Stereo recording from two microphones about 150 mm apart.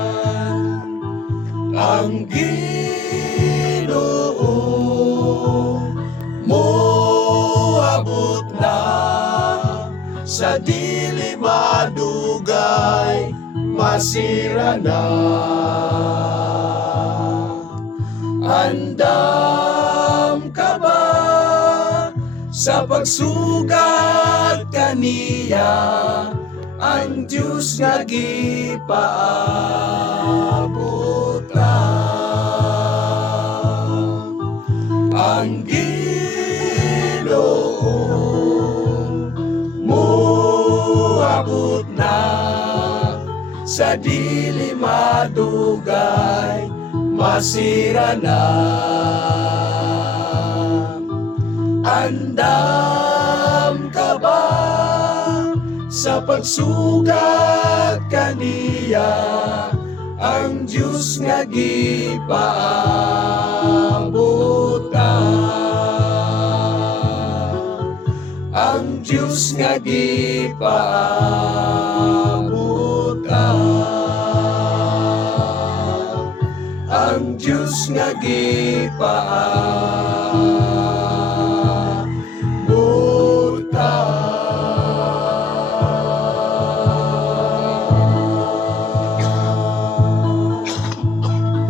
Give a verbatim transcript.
ang Ginoo moabot na sa dili madugay masira na. Andam ka ba sa pagsugat kaniya ang Diyos nga gipaabot na? Ang Ginoo moabot na sa dili madugay masira na. Andam ka ba sa pagsugat kaniya ang Diyos nga gipaabot na? Ang Diyos nga gipaabot na. Ang Diyos nga gipaabot na.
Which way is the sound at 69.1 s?
30° left (ahead or behind).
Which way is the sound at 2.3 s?
35° left (ahead or behind).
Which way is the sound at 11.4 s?
35° left (ahead or behind).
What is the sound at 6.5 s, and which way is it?
Music, 55° left (ahead or behind).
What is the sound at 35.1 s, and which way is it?
Music, 35° left (ahead or behind).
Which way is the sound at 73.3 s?
35° left (ahead or behind).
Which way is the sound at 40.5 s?
35° left (ahead or behind).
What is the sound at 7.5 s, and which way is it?
Music, 30° left (ahead or behind).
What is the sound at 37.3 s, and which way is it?
Music, 20° left (ahead or behind).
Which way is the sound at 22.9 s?
20° left (ahead or behind).